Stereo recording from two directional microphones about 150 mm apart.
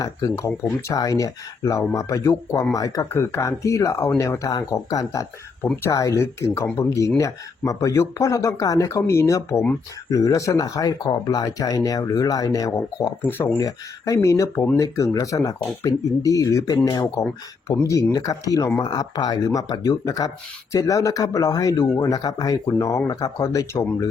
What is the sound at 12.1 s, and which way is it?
Speech, 25° left (ahead or behind).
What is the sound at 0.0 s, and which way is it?
Speech, 20° left (ahead or behind).